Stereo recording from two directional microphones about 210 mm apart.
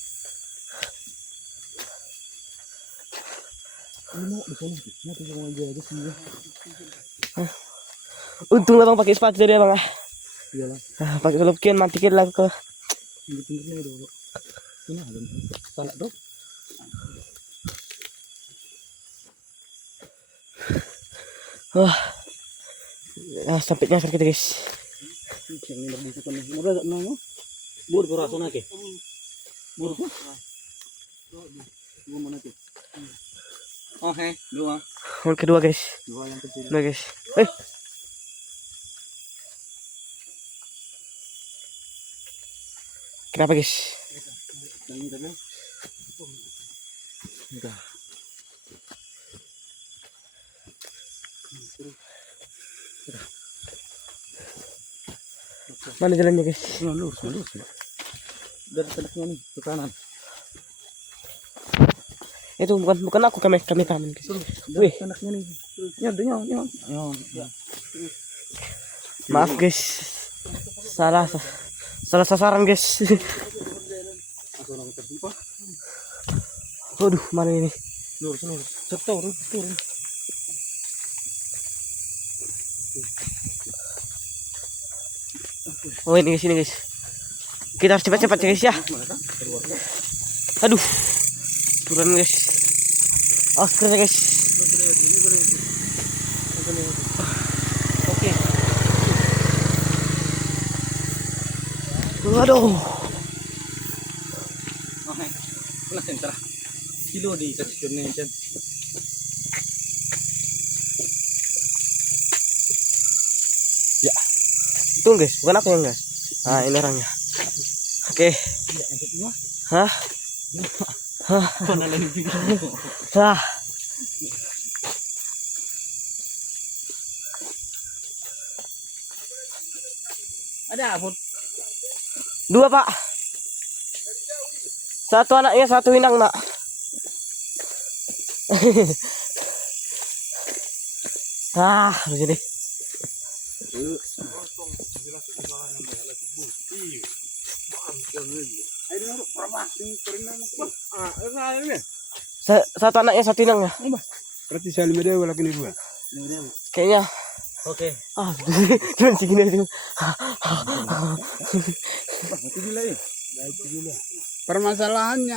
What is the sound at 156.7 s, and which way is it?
Speech, 20° right (ahead or behind).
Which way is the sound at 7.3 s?
25° right (ahead or behind).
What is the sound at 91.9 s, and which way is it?
Speech, centre (ahead or behind).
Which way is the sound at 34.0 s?
45° right (ahead or behind).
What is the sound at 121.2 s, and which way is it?
Speech, 20° right (ahead or behind).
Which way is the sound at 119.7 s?
10° right (ahead or behind).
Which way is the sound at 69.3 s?
Centre (ahead or behind).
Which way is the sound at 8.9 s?
25° right (ahead or behind).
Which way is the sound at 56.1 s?
25° left (ahead or behind).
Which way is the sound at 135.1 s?
10° right (ahead or behind).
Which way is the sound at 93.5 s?
10° right (ahead or behind).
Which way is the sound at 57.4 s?
40° left (ahead or behind).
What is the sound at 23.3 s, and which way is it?
Snake, 25° right (ahead or behind).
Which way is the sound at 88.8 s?
55° left (ahead or behind).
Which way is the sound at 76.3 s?
35° left (ahead or behind).